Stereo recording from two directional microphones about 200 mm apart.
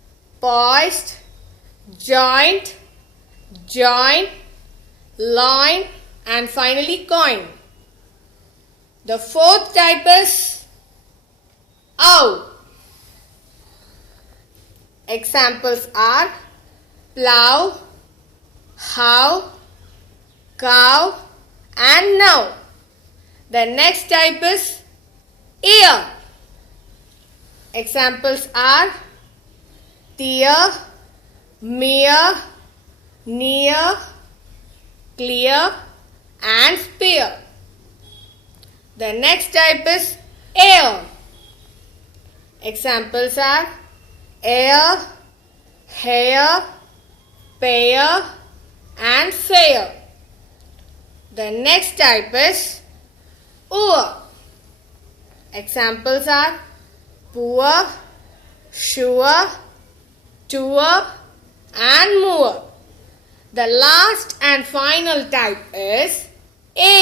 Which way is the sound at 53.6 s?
5° left (ahead or behind).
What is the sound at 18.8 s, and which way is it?
A woman's voice, 15° left (ahead or behind).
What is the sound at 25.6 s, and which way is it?
A woman's voice, centre (ahead or behind).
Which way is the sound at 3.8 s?
5° left (ahead or behind).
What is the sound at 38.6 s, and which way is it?
A woman's voice, 5° right (ahead or behind).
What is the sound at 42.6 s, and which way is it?
A woman's voice, 20° left (ahead or behind).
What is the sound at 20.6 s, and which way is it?
A woman's voice, 10° left (ahead or behind).